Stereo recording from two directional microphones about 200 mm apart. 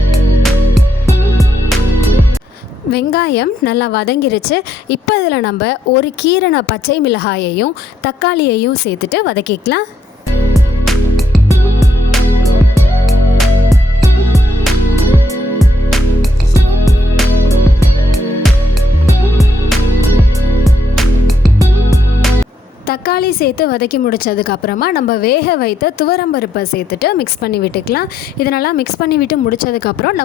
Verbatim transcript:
வெங்காயம் நல்லா வதங்கிருச்சு. இப்போ இதில் நம்ம ஒரு கீரன பச்சை மிளகாயையும் தக்காளியையும் சேர்த்துட்டு வதக்கிக்கலாம். தக்காளி சேர்த்து வதக்கி முடித்ததுக்கப்புறமா நம்ம வேக வைத்த துவரம்பருப்பை சேர்த்துட்டு மிக்ஸ் பண்ணி விட்டுக்கலாம். இதை நல்லா மிக்ஸ் பண்ணி விட்டு முடித்ததுக்கப்புறம்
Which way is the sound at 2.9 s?
55° left (ahead or behind).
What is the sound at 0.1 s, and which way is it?
Music, centre (ahead or behind).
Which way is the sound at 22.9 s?
50° left (ahead or behind).